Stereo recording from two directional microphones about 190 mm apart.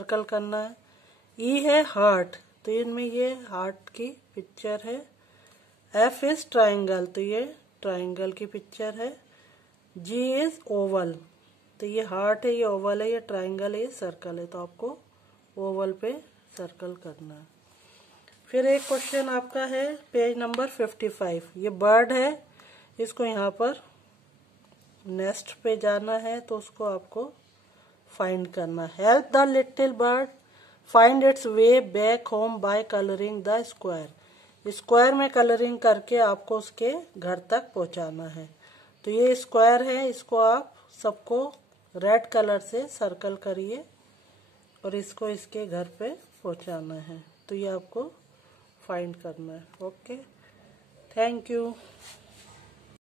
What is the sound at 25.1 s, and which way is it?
Speech, 15° left (ahead or behind).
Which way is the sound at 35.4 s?
20° left (ahead or behind).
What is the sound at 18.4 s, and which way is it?
Speech, 5° left (ahead or behind).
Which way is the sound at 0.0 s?
15° left (ahead or behind).